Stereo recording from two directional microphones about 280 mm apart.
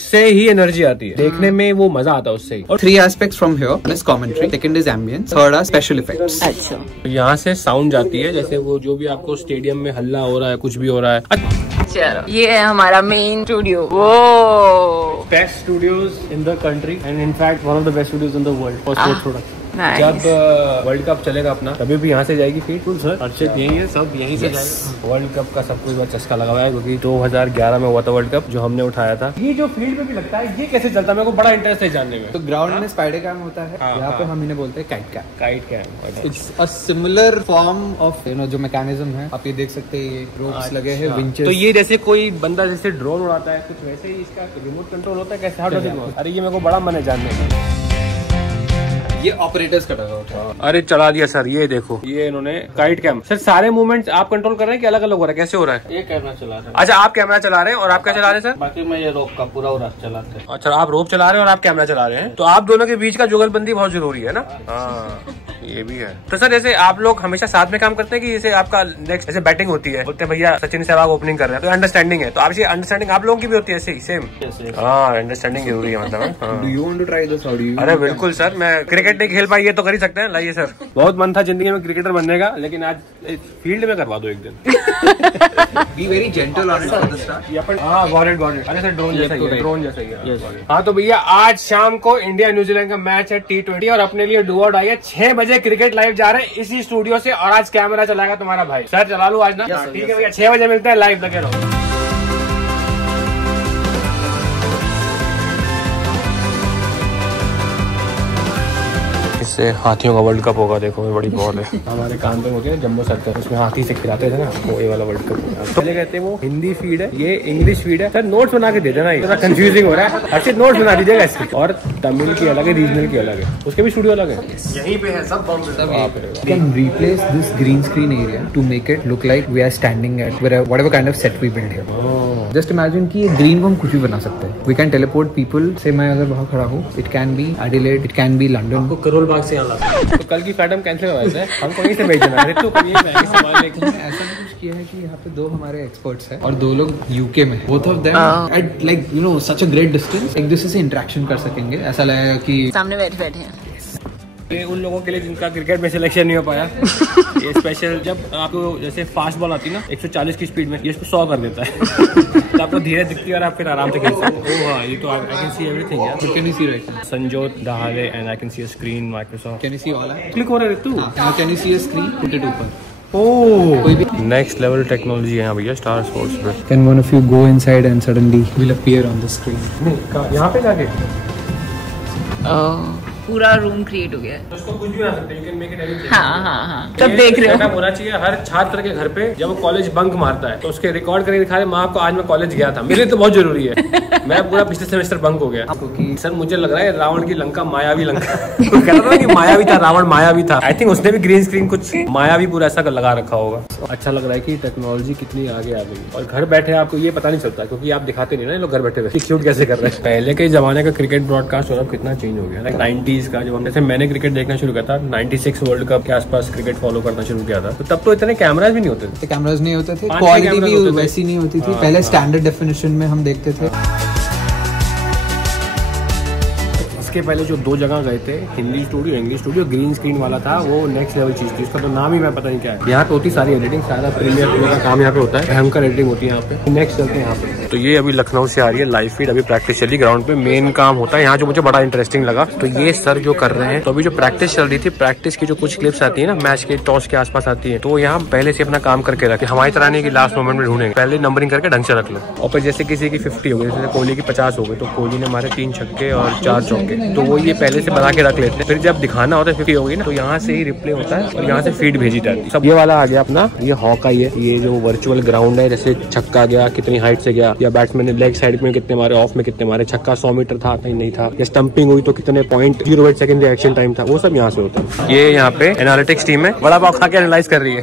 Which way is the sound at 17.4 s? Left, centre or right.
Centre.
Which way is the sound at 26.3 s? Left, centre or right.
Centre.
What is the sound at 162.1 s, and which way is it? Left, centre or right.
A man's voice, centre.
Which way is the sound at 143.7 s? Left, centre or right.
Centre.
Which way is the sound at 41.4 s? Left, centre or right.
Right.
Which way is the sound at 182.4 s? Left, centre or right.
Centre.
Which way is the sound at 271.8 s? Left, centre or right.
Centre.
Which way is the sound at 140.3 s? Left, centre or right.
Centre.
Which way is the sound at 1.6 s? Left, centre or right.
Left.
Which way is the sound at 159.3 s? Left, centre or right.
Centre.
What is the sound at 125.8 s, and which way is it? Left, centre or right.
A man's voice, right.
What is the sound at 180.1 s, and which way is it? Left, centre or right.
Speech, centre.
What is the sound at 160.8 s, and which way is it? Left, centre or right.
A man's voice, centre.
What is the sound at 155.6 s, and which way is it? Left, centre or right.
A man's voice, centre.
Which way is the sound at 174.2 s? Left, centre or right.
Centre.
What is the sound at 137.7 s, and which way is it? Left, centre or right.
Speech, centre.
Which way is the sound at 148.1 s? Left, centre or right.
Centre.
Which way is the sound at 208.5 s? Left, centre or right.
Centre.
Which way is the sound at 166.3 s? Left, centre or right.
Right.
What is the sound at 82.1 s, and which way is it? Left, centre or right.
Speech, centre.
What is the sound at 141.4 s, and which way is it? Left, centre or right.
Speech, centre.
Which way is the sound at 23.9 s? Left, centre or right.
Right.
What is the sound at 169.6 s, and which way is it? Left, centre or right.
Speech, right.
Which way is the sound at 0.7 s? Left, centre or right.
Centre.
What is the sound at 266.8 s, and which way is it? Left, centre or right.
Speech, centre.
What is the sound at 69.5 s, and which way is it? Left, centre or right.
Speech, centre.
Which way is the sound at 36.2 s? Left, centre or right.
Centre.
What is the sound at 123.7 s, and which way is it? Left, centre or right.
Speech, centre.